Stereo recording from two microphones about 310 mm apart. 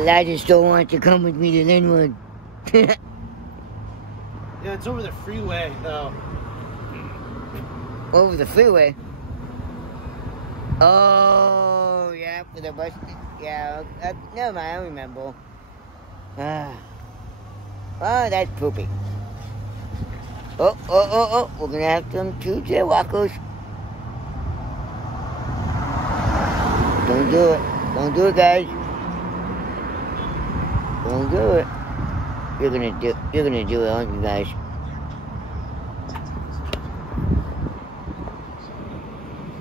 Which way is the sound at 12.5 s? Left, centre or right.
Centre.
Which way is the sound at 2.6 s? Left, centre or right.
Right.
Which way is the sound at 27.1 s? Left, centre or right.
Right.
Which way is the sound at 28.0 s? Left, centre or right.
Centre.